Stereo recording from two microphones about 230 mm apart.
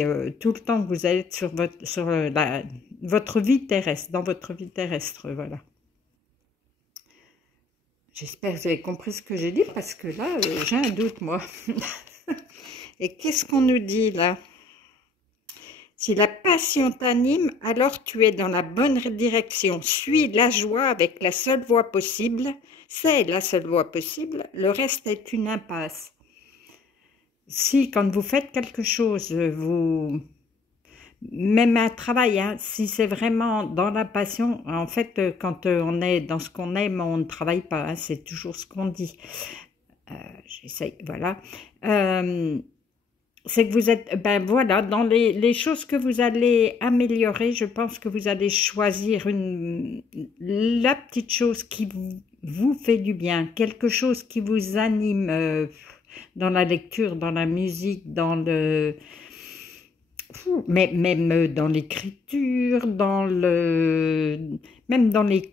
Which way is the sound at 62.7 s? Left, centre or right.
Centre.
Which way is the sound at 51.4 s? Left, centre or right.
Centre.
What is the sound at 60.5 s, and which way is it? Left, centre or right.
Speech, centre.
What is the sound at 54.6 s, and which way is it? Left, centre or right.
Speech, centre.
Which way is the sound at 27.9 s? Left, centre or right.
Centre.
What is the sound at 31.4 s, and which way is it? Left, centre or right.
Speech, centre.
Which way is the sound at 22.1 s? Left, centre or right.
Left.